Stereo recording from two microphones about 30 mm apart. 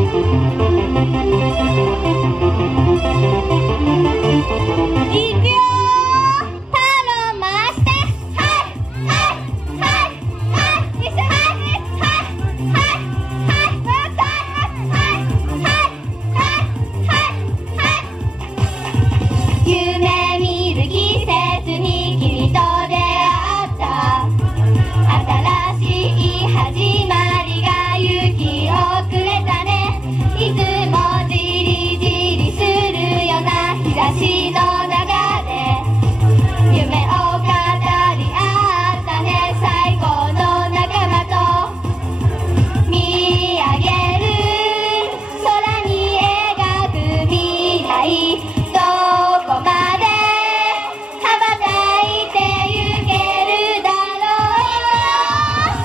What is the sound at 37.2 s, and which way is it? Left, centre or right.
Music, right.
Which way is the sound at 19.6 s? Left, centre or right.
Right.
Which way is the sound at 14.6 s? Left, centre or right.
Right.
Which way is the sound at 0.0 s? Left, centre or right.
Right.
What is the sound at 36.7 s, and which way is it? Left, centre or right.
Music, right.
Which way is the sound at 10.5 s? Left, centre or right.
Right.